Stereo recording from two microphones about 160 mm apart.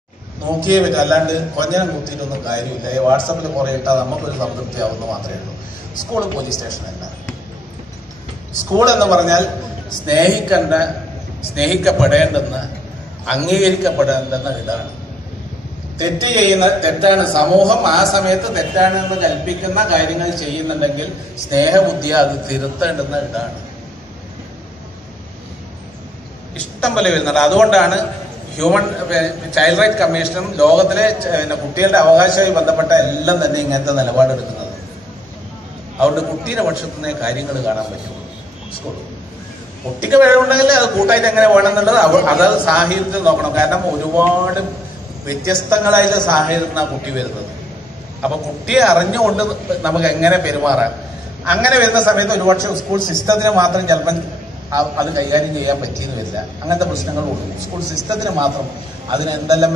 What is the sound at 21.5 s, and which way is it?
A man's voice, 20° right (ahead or behind).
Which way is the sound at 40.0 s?
15° right (ahead or behind).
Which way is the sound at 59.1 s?
25° right (ahead or behind).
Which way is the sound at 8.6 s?
20° right (ahead or behind).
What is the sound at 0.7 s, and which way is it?
A man's voice, 15° right (ahead or behind).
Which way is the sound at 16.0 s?
30° right (ahead or behind).